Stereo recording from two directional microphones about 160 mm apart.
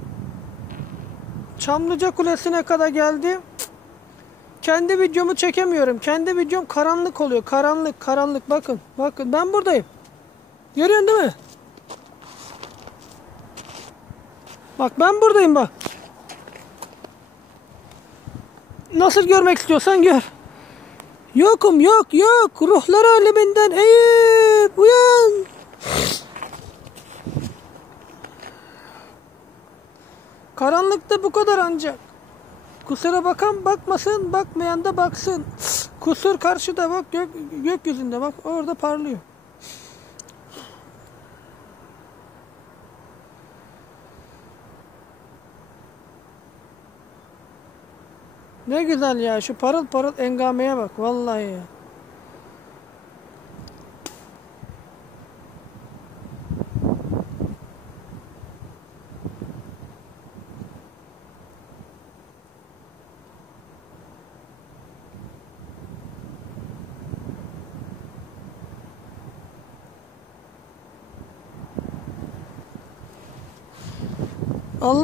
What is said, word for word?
Çamlıca Kulesi'ne kadar geldim. Kendi videomu çekemiyorum. Kendi videom karanlık oluyor. Karanlık, karanlık. Bakın, bakın. Ben buradayım. Görüyorsun değil mi? Bak ben buradayım bak. Nasıl görmek istiyorsan gör. Yokum, yok, yok. Ruhlar aleminden Eyüp, uyan. Karanlıkta bu kadar ancak. Kusura bakan bakmasın, bakmayan da baksın. Kusur karşıda bak, gök, gökyüzünde bak, orada parlıyor. Ne güzel ya, şu parıl parıl engameye bak vallahi ya. Allah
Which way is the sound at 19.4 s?
5° left (ahead or behind).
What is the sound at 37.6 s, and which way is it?
Speech, 15° left (ahead or behind).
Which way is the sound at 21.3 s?
20° left (ahead or behind).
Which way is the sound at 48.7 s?
15° left (ahead or behind).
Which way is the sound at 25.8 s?
30° left (ahead or behind).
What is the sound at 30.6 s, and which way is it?
Speech, 15° left (ahead or behind).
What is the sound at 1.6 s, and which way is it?
Speech, 15° left (ahead or behind).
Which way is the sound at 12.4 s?
40° right (ahead or behind).